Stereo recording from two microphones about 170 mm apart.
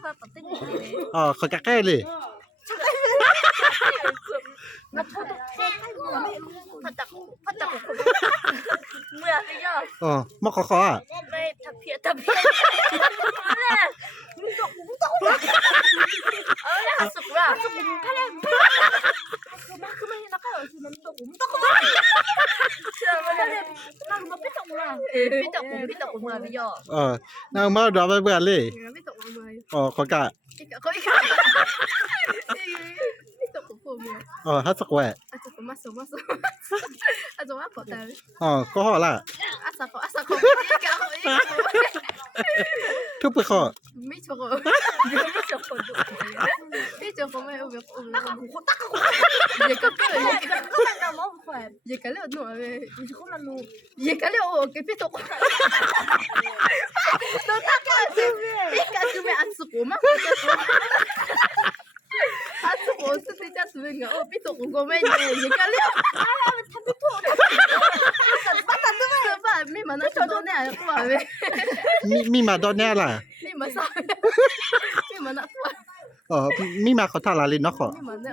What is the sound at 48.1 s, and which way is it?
Speech, 15° left (ahead or behind).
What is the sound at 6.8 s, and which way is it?
Speech, 10° right (ahead or behind).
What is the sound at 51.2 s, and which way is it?
A woman's voice, 15° left (ahead or behind).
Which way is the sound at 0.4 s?
85° left.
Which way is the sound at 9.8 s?
Centre (ahead or behind).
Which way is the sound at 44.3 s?
5° left (ahead or behind).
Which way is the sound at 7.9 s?
Centre (ahead or behind).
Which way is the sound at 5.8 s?
20° left (ahead or behind).